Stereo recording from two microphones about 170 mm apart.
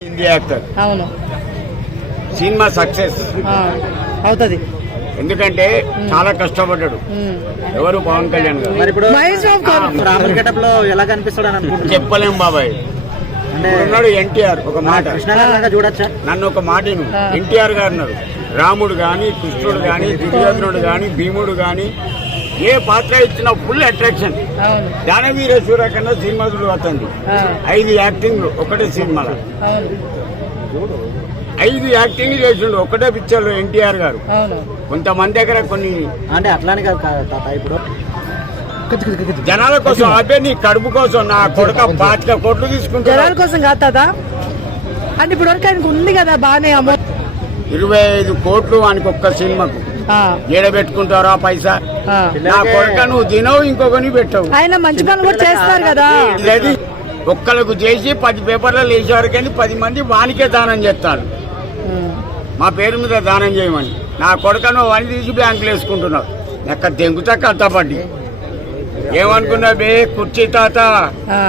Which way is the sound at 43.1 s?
55° right (ahead or behind).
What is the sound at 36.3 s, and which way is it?
Speech, 90° right.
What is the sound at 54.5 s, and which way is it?
A man's voice, 55° right (ahead or behind).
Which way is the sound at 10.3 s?
70° right (ahead or behind).